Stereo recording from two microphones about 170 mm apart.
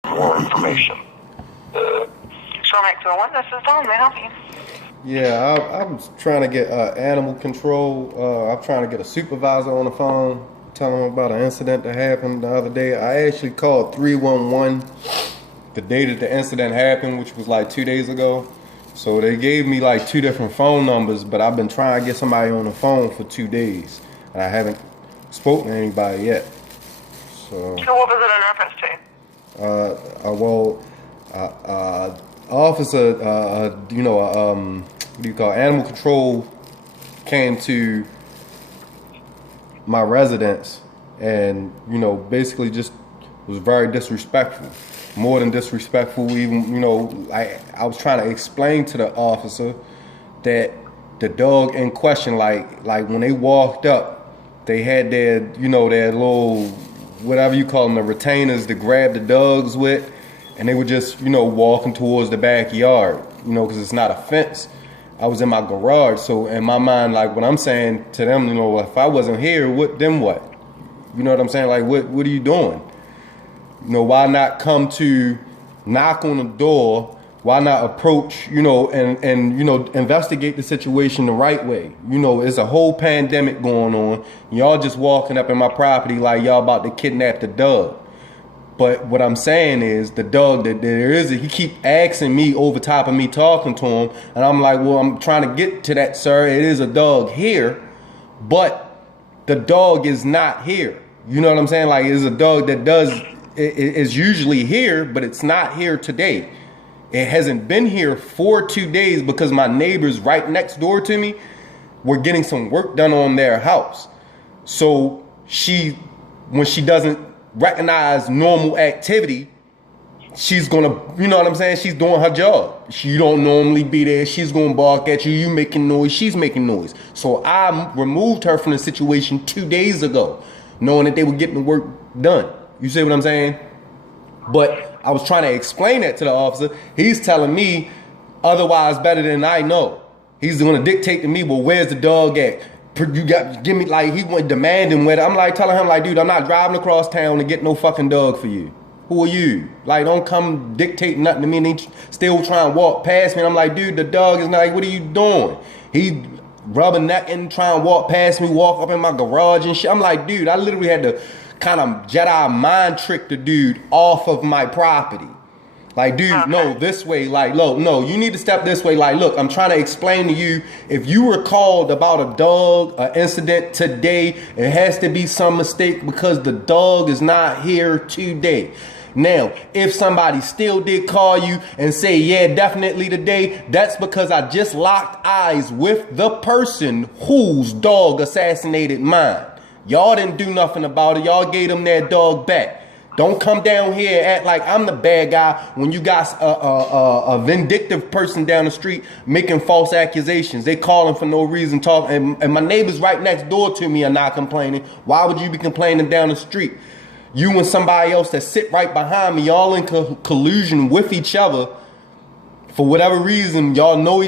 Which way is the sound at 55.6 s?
35° left (ahead or behind).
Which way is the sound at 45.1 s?
45° left (ahead or behind).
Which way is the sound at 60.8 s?
40° left (ahead or behind).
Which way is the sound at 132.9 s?
35° left (ahead or behind).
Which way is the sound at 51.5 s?
35° left (ahead or behind).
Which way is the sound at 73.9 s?
35° left (ahead or behind).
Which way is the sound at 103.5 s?
5° right (ahead or behind).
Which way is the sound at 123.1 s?
30° left (ahead or behind).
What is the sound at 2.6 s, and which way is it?
Speech, 60° left (ahead or behind).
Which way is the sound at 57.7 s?
45° left (ahead or behind).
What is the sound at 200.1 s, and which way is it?
A man's voice, 40° left (ahead or behind).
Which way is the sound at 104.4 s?
40° left (ahead or behind).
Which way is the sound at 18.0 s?
45° left (ahead or behind).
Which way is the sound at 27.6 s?
55° left (ahead or behind).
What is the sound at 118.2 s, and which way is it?
A man's voice, 35° left (ahead or behind).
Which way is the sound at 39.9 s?
35° left (ahead or behind).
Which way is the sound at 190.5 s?
35° left (ahead or behind).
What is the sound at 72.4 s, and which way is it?
Speech, 35° left (ahead or behind).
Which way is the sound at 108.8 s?
35° left (ahead or behind).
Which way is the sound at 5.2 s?
40° left (ahead or behind).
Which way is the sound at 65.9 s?
35° left (ahead or behind).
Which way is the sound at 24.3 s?
45° left (ahead or behind).